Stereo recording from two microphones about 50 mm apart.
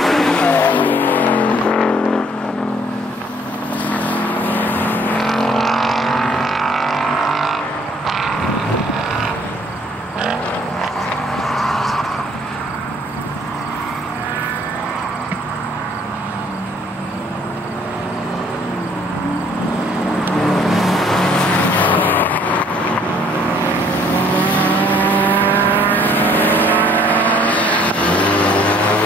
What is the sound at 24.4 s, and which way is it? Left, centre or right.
Vehicle, left.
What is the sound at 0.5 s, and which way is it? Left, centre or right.
Vehicle, left.